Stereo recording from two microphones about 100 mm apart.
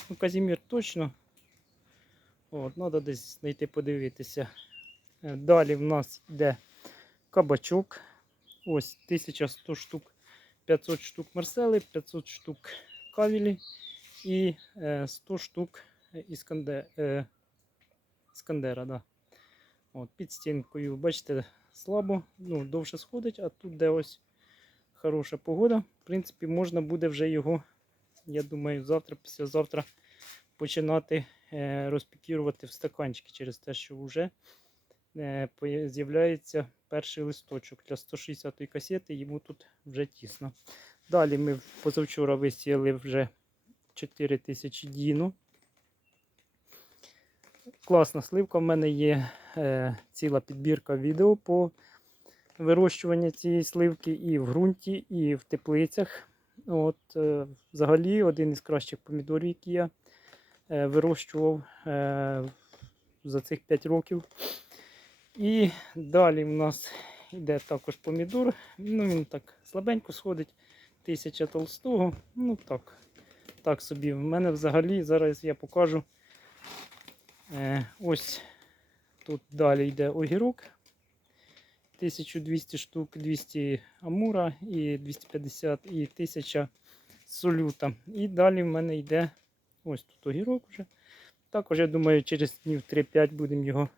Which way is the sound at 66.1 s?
25° left (ahead or behind).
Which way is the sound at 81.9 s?
Centre (ahead or behind).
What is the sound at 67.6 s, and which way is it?
Speech, 35° left (ahead or behind).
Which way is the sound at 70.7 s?
5° left (ahead or behind).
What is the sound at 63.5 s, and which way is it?
Speech, 15° right (ahead or behind).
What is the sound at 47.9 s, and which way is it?
Speech, 15° right (ahead or behind).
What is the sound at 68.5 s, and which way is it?
Speech, 10° left (ahead or behind).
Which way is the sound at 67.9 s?
25° left (ahead or behind).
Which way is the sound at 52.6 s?
5° right (ahead or behind).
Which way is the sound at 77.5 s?
10° left (ahead or behind).